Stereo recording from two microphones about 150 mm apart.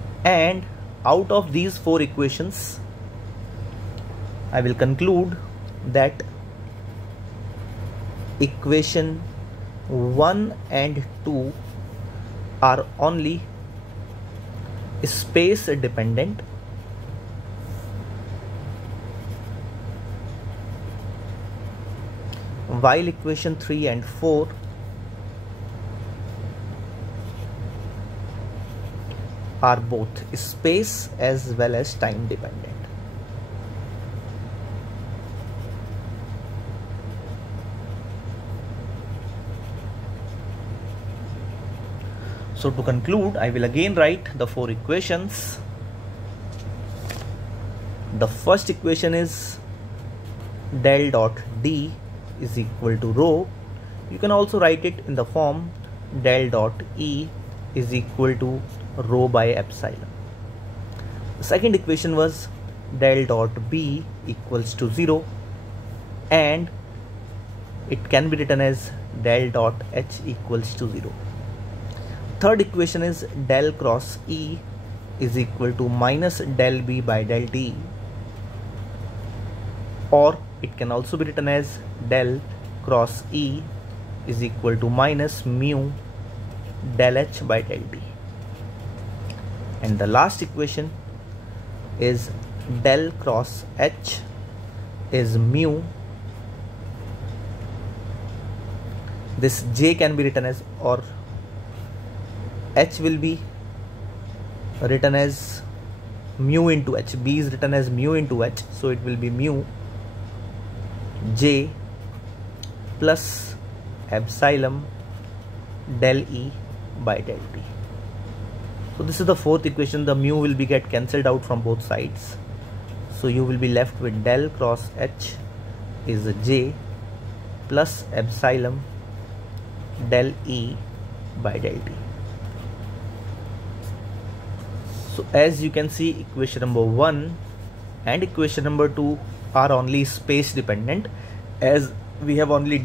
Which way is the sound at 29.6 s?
10° left (ahead or behind).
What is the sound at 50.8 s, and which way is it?
Speech, 20° left (ahead or behind).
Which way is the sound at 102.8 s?
20° left (ahead or behind).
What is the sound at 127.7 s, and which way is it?
Speech, 15° left (ahead or behind).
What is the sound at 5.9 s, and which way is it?
Speech, 20° left (ahead or behind).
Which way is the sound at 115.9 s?
15° left (ahead or behind).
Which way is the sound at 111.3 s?
15° left (ahead or behind).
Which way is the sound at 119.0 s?
15° left (ahead or behind).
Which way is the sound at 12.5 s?
15° left (ahead or behind).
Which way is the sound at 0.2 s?
10° left (ahead or behind).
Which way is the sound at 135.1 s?
10° left (ahead or behind).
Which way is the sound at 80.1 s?
15° left (ahead or behind).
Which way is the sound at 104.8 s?
20° left (ahead or behind).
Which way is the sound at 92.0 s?
20° left (ahead or behind).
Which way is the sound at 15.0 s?
15° left (ahead or behind).